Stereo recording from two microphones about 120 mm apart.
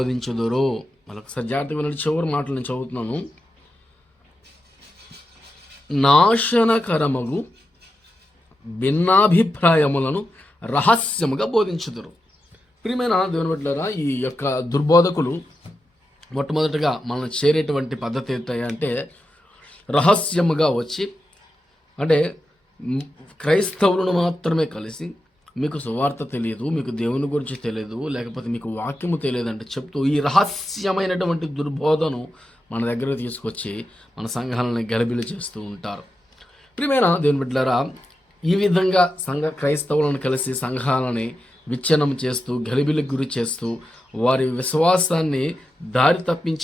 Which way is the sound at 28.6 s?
15° left (ahead or behind).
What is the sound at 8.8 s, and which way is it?
Speech, 15° left (ahead or behind).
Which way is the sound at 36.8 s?
15° left (ahead or behind).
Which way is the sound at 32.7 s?
15° left (ahead or behind).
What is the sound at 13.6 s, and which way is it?
A man's voice, 20° left (ahead or behind).